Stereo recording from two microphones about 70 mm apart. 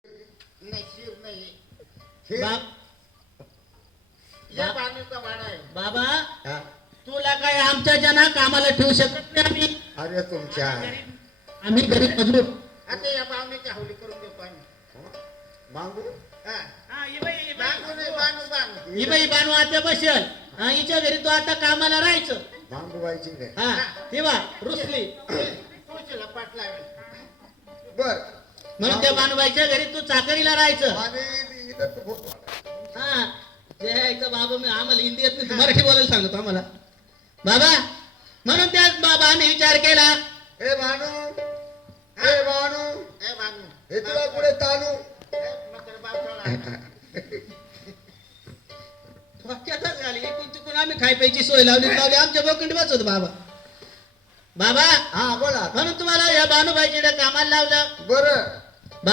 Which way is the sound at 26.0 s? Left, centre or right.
Right.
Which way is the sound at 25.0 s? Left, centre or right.
Right.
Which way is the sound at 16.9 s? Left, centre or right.
Right.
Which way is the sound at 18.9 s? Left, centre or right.
Centre.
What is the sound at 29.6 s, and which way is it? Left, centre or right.
Speech, centre.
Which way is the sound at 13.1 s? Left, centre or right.
Right.